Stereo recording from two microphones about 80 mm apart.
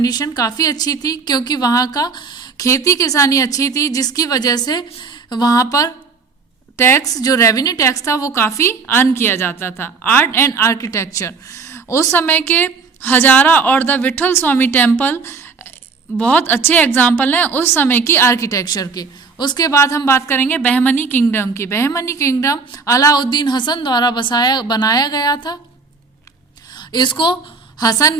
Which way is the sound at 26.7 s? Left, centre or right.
Left.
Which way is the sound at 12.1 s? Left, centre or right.
Left.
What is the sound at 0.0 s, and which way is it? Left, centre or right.
A woman's voice, left.